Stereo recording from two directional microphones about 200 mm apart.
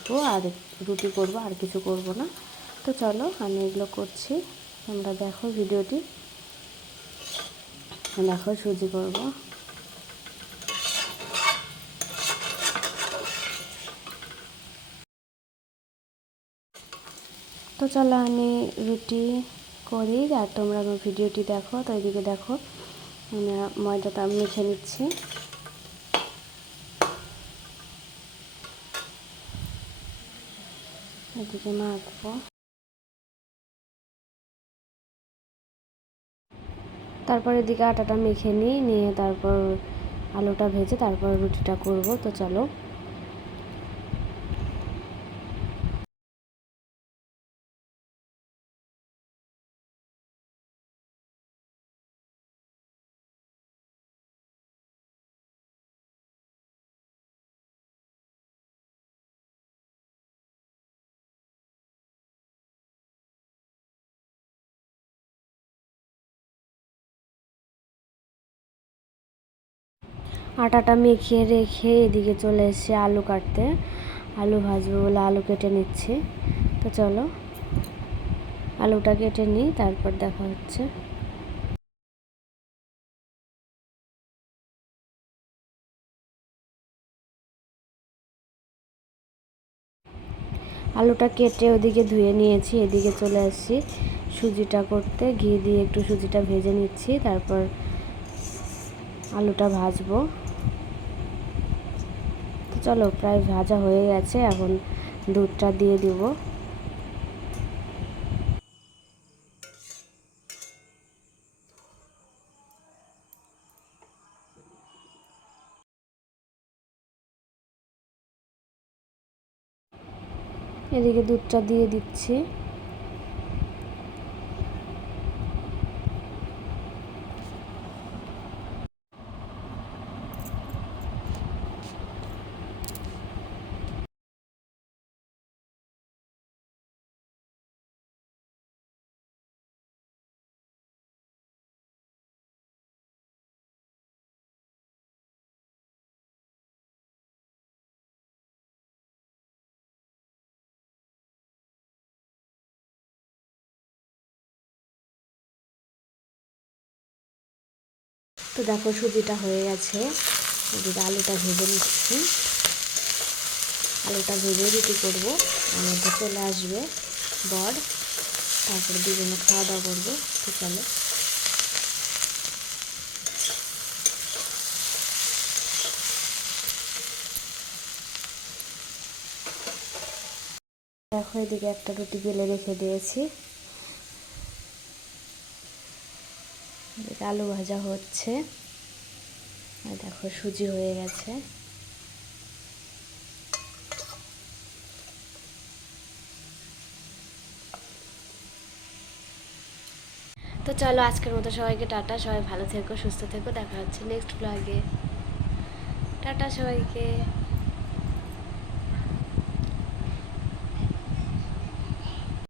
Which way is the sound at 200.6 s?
Centre (ahead or behind).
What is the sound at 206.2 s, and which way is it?
A woman's voice, centre (ahead or behind).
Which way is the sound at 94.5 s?
10° right (ahead or behind).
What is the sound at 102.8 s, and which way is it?
Speech, 15° right (ahead or behind).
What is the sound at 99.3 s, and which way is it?
Speech, 15° right (ahead or behind).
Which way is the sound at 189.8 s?
5° right (ahead or behind).